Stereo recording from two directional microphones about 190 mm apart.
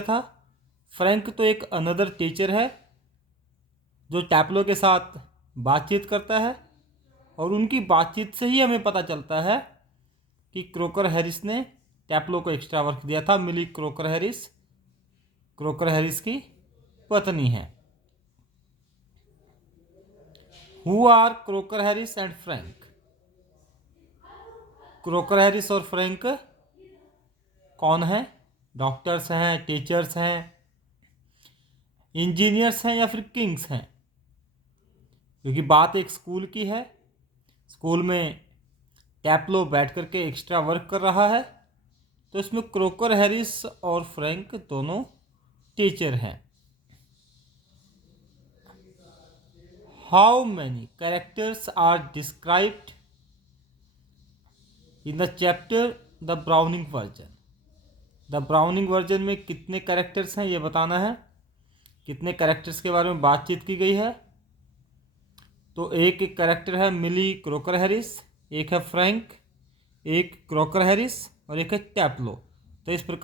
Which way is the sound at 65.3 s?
25° right (ahead or behind).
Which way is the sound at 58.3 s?
25° right (ahead or behind).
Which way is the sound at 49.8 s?
25° right (ahead or behind).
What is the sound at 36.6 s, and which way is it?
Speech, 25° right (ahead or behind).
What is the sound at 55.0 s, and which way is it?
Speech, 25° right (ahead or behind).